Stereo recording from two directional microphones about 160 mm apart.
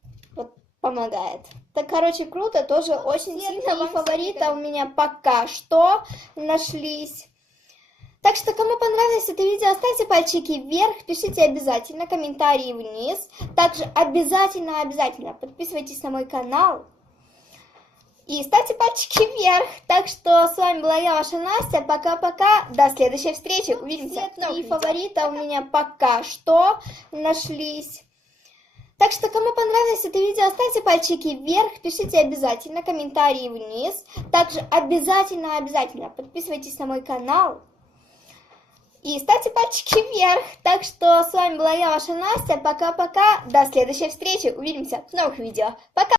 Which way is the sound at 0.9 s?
30° right (ahead or behind).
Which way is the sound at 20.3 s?
25° right (ahead or behind).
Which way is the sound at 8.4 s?
20° right (ahead or behind).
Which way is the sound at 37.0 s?
25° right (ahead or behind).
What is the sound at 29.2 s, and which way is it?
A child's voice, 20° right (ahead or behind).